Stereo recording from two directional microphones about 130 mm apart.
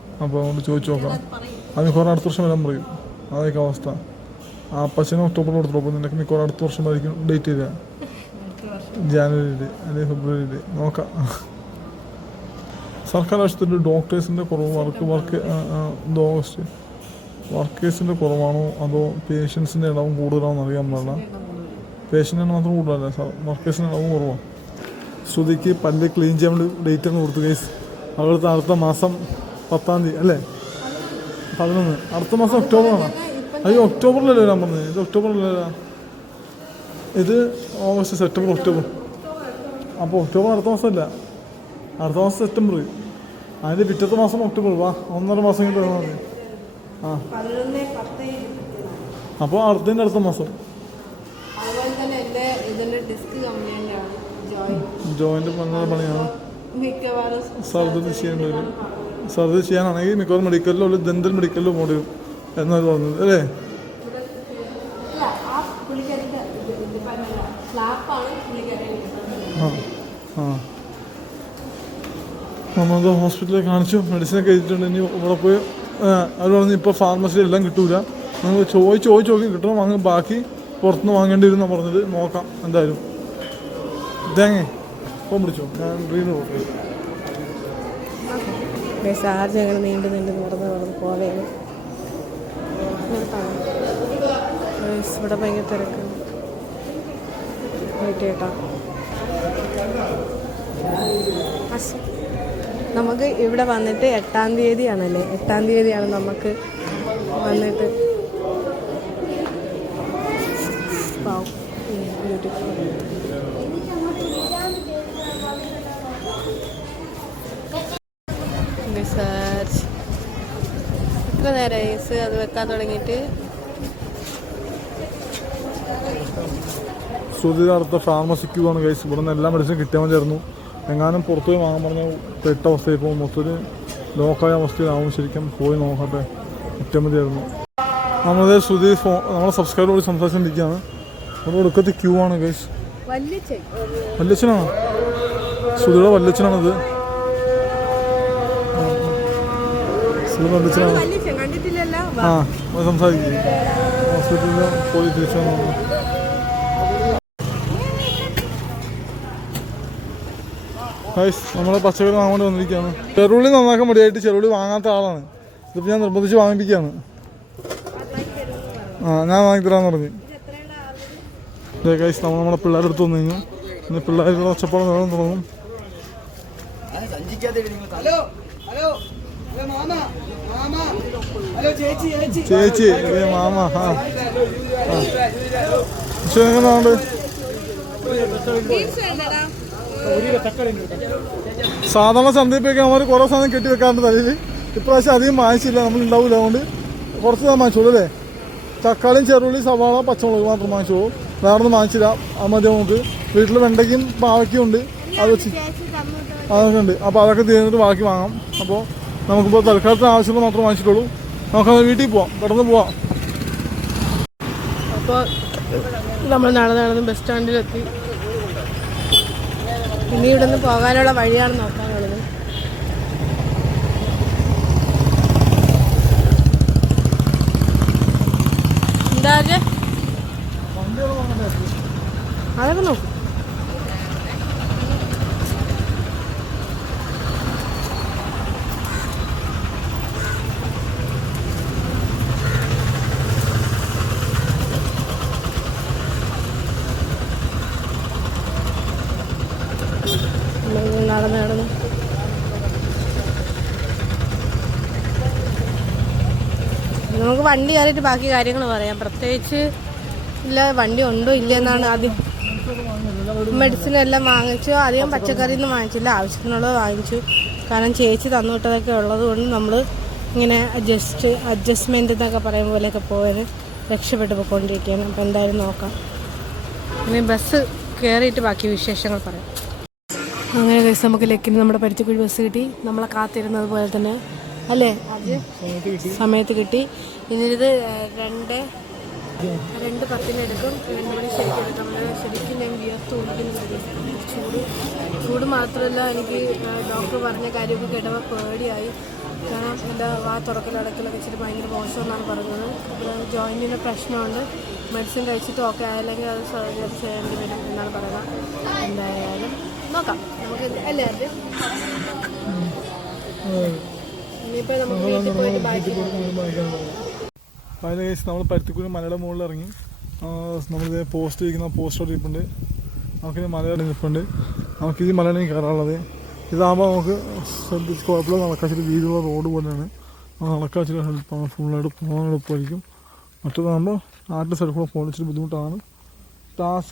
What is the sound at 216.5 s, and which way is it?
Speech, centre (ahead or behind).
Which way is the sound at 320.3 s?
10° right (ahead or behind).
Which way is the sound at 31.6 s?
15° left (ahead or behind).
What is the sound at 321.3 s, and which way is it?
Speech, 40° right (ahead or behind).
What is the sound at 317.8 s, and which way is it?
Speech, 15° left (ahead or behind).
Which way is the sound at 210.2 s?
25° right (ahead or behind).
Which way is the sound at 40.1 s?
20° left (ahead or behind).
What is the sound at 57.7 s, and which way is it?
Speech, 5° left (ahead or behind).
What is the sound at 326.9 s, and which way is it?
Speech, 25° right (ahead or behind).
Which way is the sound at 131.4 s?
50° left (ahead or behind).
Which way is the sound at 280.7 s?
55° left (ahead or behind).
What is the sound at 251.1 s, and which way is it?
Rain, 35° right (ahead or behind).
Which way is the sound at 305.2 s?
30° left (ahead or behind).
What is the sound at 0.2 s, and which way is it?
A man's voice, centre (ahead or behind).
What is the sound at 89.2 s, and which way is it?
A woman's voice, 10° right (ahead or behind).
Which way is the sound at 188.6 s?
90° right.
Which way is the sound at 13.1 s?
Centre (ahead or behind).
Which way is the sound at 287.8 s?
30° left (ahead or behind).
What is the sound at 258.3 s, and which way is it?
Speech, 10° right (ahead or behind).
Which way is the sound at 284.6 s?
55° right (ahead or behind).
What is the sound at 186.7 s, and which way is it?
Speech, 20° right (ahead or behind).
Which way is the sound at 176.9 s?
80° right.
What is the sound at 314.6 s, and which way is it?
Speech, 40° left (ahead or behind).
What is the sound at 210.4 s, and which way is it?
Speech, 10° right (ahead or behind).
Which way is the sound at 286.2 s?
50° right (ahead or behind).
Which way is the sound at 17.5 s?
Centre (ahead or behind).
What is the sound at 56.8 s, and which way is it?
A woman's voice, 60° right (ahead or behind).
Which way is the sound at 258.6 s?
Centre (ahead or behind).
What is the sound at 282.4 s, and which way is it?
Speech, 40° left (ahead or behind).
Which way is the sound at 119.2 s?
Centre (ahead or behind).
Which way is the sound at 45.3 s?
30° left (ahead or behind).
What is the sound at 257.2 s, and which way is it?
Speech, 35° right (ahead or behind).